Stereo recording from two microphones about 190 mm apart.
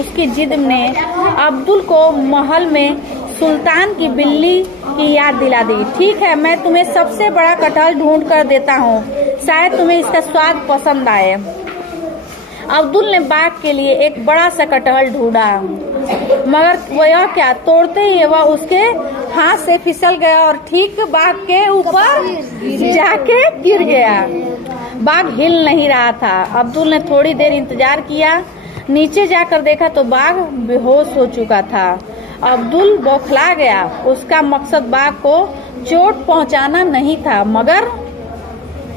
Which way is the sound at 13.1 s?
75° left (ahead or behind).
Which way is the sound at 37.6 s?
70° left (ahead or behind).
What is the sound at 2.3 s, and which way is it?
A woman's voice, 75° left (ahead or behind).